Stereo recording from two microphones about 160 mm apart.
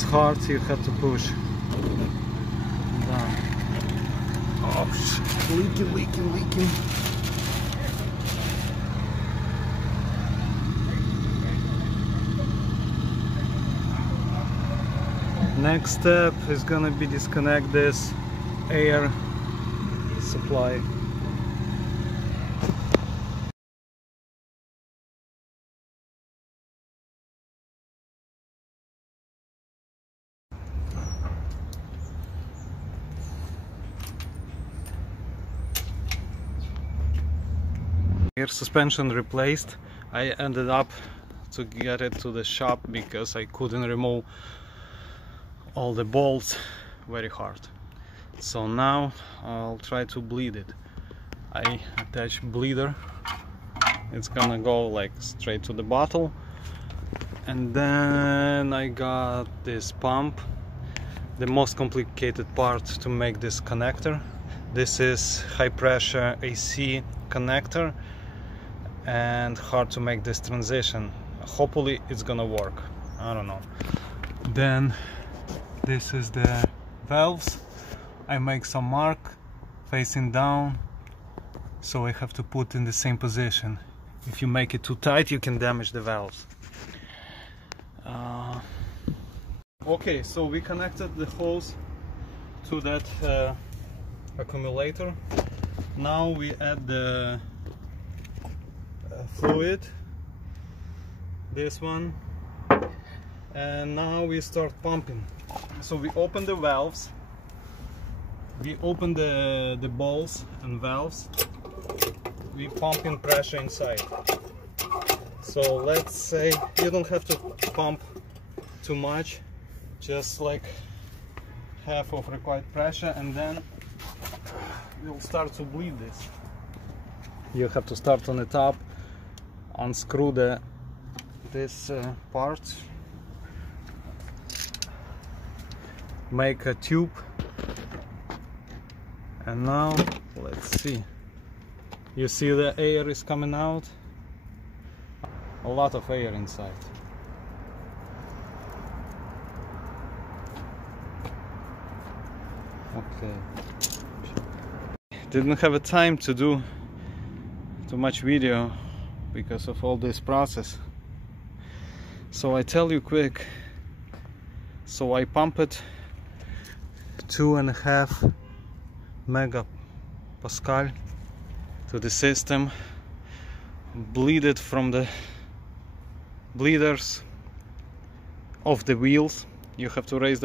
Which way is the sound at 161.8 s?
Centre (ahead or behind).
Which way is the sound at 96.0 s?
40° left (ahead or behind).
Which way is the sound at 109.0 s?
45° left (ahead or behind).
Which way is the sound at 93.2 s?
35° left (ahead or behind).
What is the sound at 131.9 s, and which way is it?
Speech, 5° left (ahead or behind).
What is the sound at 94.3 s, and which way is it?
Speech, 50° left (ahead or behind).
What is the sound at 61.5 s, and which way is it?
Speech, 5° left (ahead or behind).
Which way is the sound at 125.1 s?
15° left (ahead or behind).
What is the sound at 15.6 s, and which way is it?
Speech, 10° left (ahead or behind).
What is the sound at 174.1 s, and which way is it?
Speech, centre (ahead or behind).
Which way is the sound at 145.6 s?
25° left (ahead or behind).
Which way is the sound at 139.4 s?
20° left (ahead or behind).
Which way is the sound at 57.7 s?
20° left (ahead or behind).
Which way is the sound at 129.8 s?
30° left (ahead or behind).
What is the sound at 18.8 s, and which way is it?
Speech, 5° left (ahead or behind).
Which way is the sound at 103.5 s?
65° left (ahead or behind).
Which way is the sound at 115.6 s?
55° left (ahead or behind).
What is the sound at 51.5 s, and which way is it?
Speech, 10° right (ahead or behind).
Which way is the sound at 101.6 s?
55° left (ahead or behind).